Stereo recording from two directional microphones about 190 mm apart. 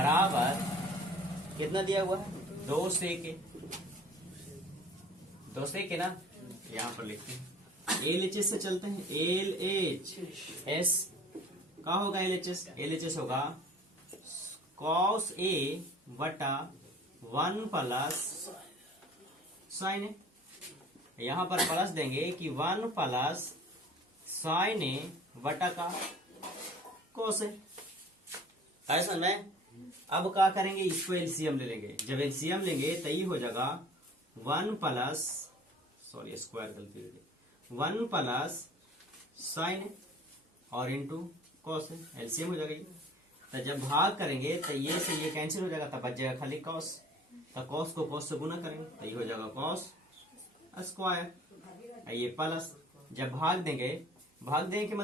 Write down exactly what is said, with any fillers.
बराबर कितना दिया हुआ है, दो सेक है, दो सेक है ना, यहाँ पर लिखते हैं एल एच एस से चलते हैं, एल एच एस क्या होगा, L H S L H S होगा कॉस ए बटा वन प्लस साइन ए, यहां पर प्लस देंगे कि वन प्लस साइन ए बटा का कोस ए, ऐसा में अब क्या करेंगे, इसको एलसीएम ले लेंगे, जब एलसीएम लेंगे तो ये हो जाएगा वन प्लस सॉरी स्क्वायर गलती हो वन प्लस साइन और इंटू कॉस एलसीएम हो जाएगा ये, तो जब भाग करेंगे तो ये से ये कैंसिल हो जाएगा, तब बच जाएगा खाली कॉस, तो कॉस को कॉस से गुना करेंगे तो ये हो जाएगा कॉस स्क्वायर, ये प्लस, जब भाग देंगे भाग देंगे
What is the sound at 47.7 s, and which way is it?
Speech, 15° right (ahead or behind).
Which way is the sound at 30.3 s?
15° right (ahead or behind).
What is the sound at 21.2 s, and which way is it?
Speech, 10° right (ahead or behind).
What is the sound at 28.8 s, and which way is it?
Speech, 35° right (ahead or behind).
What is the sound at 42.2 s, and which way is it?
Speech, 10° right (ahead or behind).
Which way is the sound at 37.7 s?
10° right (ahead or behind).